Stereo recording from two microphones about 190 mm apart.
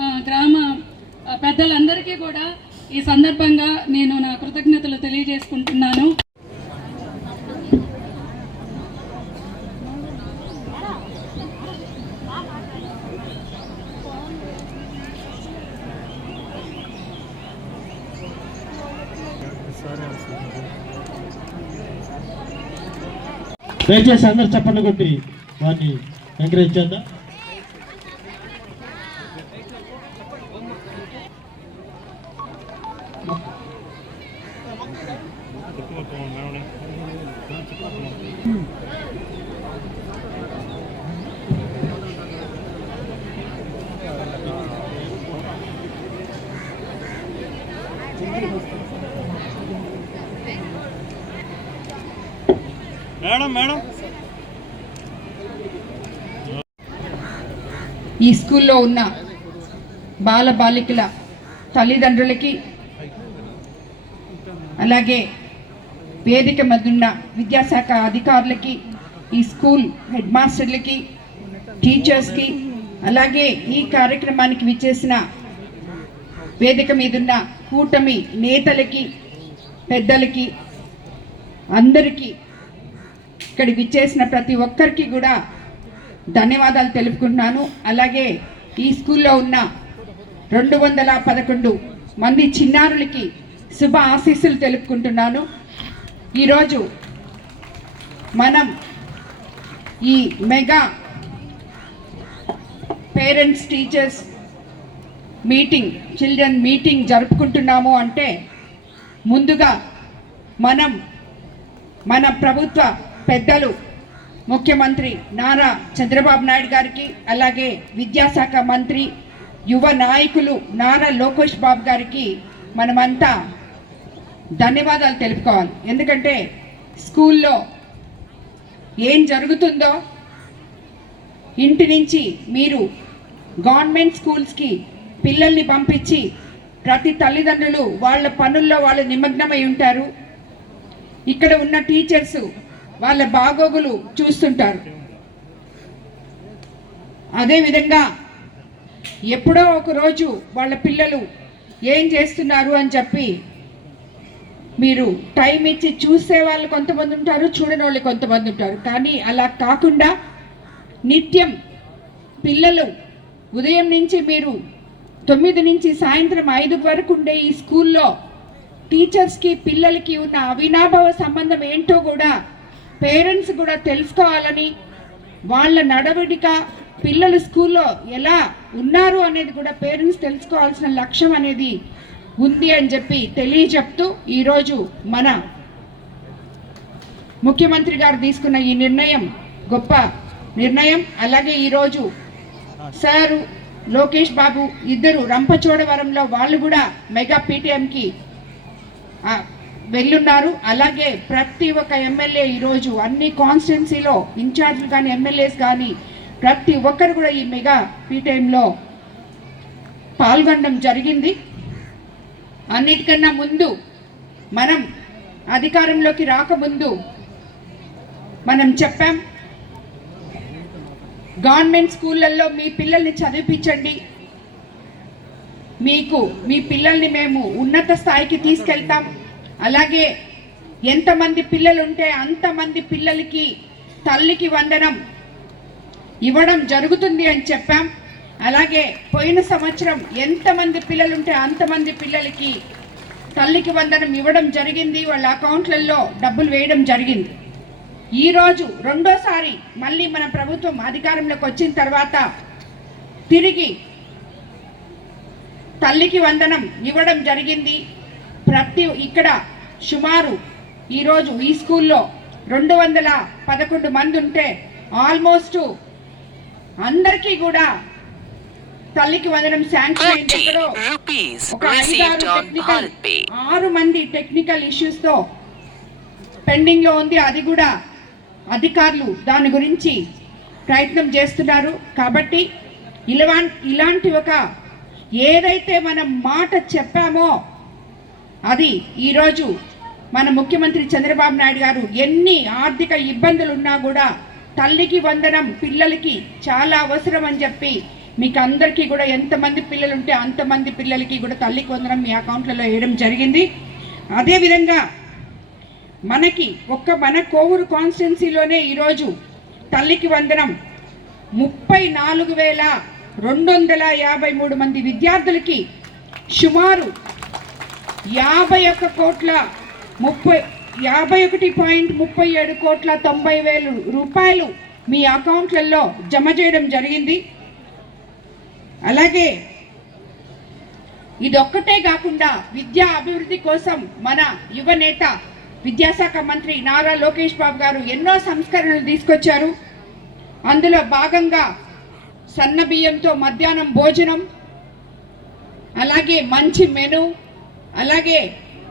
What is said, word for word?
గ్రామ పెద్దలందరికీ కూడా ఈ సందర్భంగా నేను నా కృతజ్ఞతలు తెలియజేసుకుంటున్నాను. దయచేసి అందరు చప్పట్లు కొట్టి వారిని ఎంకరేజ్ చేద్దాం. మేడం మేడం ఈ స్కూల్లో ఉన్న బాల బాలికల తల్లిదండ్రులకి అలాగే వేదిక మధ్యున్న విద్యాశాఖ అధికారులకి, ఈ స్కూల్ హెడ్ మాస్టర్లకి, టీచర్స్కి, అలాగే ఈ కార్యక్రమానికి విచ్చేసిన వేదిక మీదున్న కూటమి నేతలకి, పెద్దలకి, అందరికీ, ఇక్కడ విచ్చేసిన ప్రతి ఒక్కరికి కూడా ధన్యవాదాలు తెలుపుకుంటున్నాను. అలాగే ఈ స్కూల్లో ఉన్న రెండు వందల పదకొండు మంది చిన్నారులకి శుభ ఆశీస్సులు తెలుపుకుంటున్నాను. ఈరోజు మనం ఈ mega parents teachers meeting, children meeting జరుపుకుంటున్నాము అంటే ముందుగా మనం మన ప్రభుత్వ పెద్దలు ముఖ్యమంత్రి నారా చంద్రబాబు నాయుడు గారికి, అలాగే విద్యాశాఖ మంత్రి యువ నాయకులు నారా లోకేష్ బాబు గారికి మనమంతా ధన్యవాదాలు తెలుపుకోవాలి. ఎందుకంటే స్కూల్లో ఏం జరుగుతుందో ఇంటి నుంచి మీరు గవర్నమెంట్ స్కూల్స్కి పిల్లల్ని పంపించి ప్రతి తల్లిదండ్రులు వాళ్ళ పనుల్లో వాళ్ళు నిమగ్నమై ఉంటారు. ఇక్కడ ఉన్న టీచర్స్ వాళ్ళ బాగోగులు చూస్తుంటారు. అదేవిధంగా ఎప్పుడో ఒకరోజు వాళ్ళ పిల్లలు ఏం చేస్తున్నారు అని చెప్పి మీరు టైం ఇచ్చి చూసే వాళ్ళు కొంతమంది ఉంటారు, చూడని వాళ్ళు కొంతమంది ఉంటారు. కానీ అలా కాకుండా నిత్యం పిల్లలు ఉదయం నుంచి మీరు తొమ్మిది నుంచి సాయంత్రం ఐదు వరకు ఉండే ఈ స్కూల్లో టీచర్స్కి పిల్లలకి ఉన్న అవినాభావ సంబంధం ఏంటో కూడా పేరెంట్స్ కూడా తెలుసుకోవాలని వాళ్ళ నడవడిక, పిల్లలు స్కూల్లో ఎలా ఉన్నారు అనేది కూడా పేరెంట్స్ తెలుసుకోవాల్సిన లక్ష్యం అనేది ఉంది అని చెప్పి తెలియజెప్తూ ఈరోజు మన ముఖ్యమంత్రి గారు తీసుకున్న ఈ నిర్ణయం గొప్ప నిర్ణయం. అలాగే ఈరోజు సారు లోకేష్ బాబు ఇద్దరు రంపచోడవరంలో వాళ్ళు కూడా మెగా పీటీఎంకి వెళ్ళున్నారు. అలాగే ప్రతి ఒక్క ఎమ్మెల్యే ఈరోజు అన్ని కాన్స్టిట్యున్సీలో ఇన్ఛార్జ్లు కానీ ఎమ్మెల్యేస్ కానీ ప్రతి ఒక్కరు కూడా ఈ మెగా పీటీఎంలో పాల్గొనడం జరిగింది. అన్నిటికన్నా ముందు మనం అధికారంలోకి రాకముందు మనం చెప్పాం, గవర్నమెంట్ స్కూళ్ళల్లో మీ పిల్లల్ని చదివించండి, మీకు మీ పిల్లల్ని మేము ఉన్నత స్థాయికి తీసుకెళ్తాం. అలాగే ఎంతమంది పిల్లలు ఉంటే అంతమంది పిల్లలకి తల్లికి వందనం ఇవ్వడం జరుగుతుంది అని చెప్పాం. అలాగే పోయిన సంవత్సరం ఎంతమంది పిల్లలు ఉంటే అంతమంది పిల్లలకి తల్లికి వందనం ఇవ్వడం జరిగింది, వాళ్ళ అకౌంట్లలో డబ్బులు వేయడం జరిగింది. ఈరోజు రెండోసారి మళ్ళీ మన ప్రభుత్వం అధికారంలోకి వచ్చిన తర్వాత తిరిగి తల్లికి వందనం ఇవ్వడం జరిగింది. ప్రతి ఇక్కడ సుమారు ఈరోజు ఈ స్కూల్లో రెండు వందల పదకొండు మంది ఉంటే ఆల్మోస్ట్ అందరికీ కూడా తల్లికి వందనం శాంక్షన్ ఎక్కడో ఒక ఐదారు టెక్నికల్ ఆరు మంది టెక్నికల్ ఇష్యూస్తో పెండింగ్లో ఉంది. అది కూడా అధికారులు దాని గురించి ప్రయత్నం చేస్తున్నారు. కాబట్టి ఇలా ఇలాంటి ఒక ఏదైతే మనం మాట చెప్పామో అది ఈరోజు మన ముఖ్యమంత్రి చంద్రబాబు నాయుడు గారు ఎన్ని ఆర్థిక ఇబ్బందులు ఉన్నా కూడా తల్లికి వందనం పిల్లలకి చాలా అవసరం అని చెప్పి మీకు అందరికీ కూడా ఎంతమంది పిల్లలు ఉంటే అంతమంది పిల్లలకి కూడా తల్లికి వందనం మీ అకౌంట్లలో వేయడం జరిగింది. అదేవిధంగా మనకి ఒక్క మన కోవూరు కాన్స్టిట్యున్సీలోనే ఈరోజు తల్లికి వందనం ముప్పై నాలుగు వేల రెండు వందల యాభై మూడు మంది విద్యార్థులకి సుమారు యాభై ఒక్క కోట్ల ముప్పై యాభై ఒకటి పాయింట్ ముప్పై ఏడు కోట్ల తొంభై వేలు రూపాయలు మీ అకౌంట్లలో జమ చేయడం జరిగింది. అలాగే ఇదొక్కటే కాకుండా విద్యా అభివృద్ధి కోసం మన యువ నేత విద్యాశాఖ మంత్రి నారా లోకేష్ బాబు గారు ఎన్నో సంస్కరణలు తీసుకొచ్చారు. అందులో భాగంగా సన్న బియ్యంతో మధ్యాహ్నం భోజనం, అలాగే మంచి మెను, అలాగే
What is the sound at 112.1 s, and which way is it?
A woman's voice, 60° right (ahead or behind).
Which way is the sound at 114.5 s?
60° right (ahead or behind).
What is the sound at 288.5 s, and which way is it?
A woman's voice, 60° right (ahead or behind).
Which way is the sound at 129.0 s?
65° right (ahead or behind).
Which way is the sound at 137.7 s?
60° right (ahead or behind).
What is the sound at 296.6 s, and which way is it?
A woman's voice, 65° right (ahead or behind).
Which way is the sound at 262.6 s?
65° right (ahead or behind).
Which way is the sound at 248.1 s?
65° right (ahead or behind).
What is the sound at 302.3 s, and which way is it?
A woman's voice, 65° right (ahead or behind).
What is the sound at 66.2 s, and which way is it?
A woman's voice, 60° right (ahead or behind).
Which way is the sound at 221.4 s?
65° right (ahead or behind).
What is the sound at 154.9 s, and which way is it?
A woman's voice, 60° right (ahead or behind).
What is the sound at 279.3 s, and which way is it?
A woman's voice, 60° right (ahead or behind).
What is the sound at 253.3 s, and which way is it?
A woman's voice, 65° right (ahead or behind).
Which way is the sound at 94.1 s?
65° right (ahead or behind).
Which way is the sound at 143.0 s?
60° right (ahead or behind).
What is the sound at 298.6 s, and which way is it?
A woman's voice, 65° right (ahead or behind).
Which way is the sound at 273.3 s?
65° right (ahead or behind).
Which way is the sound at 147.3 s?
60° right (ahead or behind).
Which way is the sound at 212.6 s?
65° right (ahead or behind).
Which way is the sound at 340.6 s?
65° right (ahead or behind).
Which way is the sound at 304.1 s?
65° right (ahead or behind).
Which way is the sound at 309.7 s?
65° right (ahead or behind).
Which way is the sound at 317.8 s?
60° right (ahead or behind).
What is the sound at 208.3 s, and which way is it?
A woman's voice, 65° right (ahead or behind).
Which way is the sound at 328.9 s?
60° right (ahead or behind).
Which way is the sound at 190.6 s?
60° right (ahead or behind).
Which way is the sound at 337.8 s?
60° right (ahead or behind).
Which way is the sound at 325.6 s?
65° right (ahead or behind).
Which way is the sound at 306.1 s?
65° right (ahead or behind).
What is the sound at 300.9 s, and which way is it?
A woman's voice, 65° right (ahead or behind).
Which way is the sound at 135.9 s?
65° right (ahead or behind).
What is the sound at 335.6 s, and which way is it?
A woman's voice, 60° right (ahead or behind).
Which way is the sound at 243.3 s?
60° right (ahead or behind).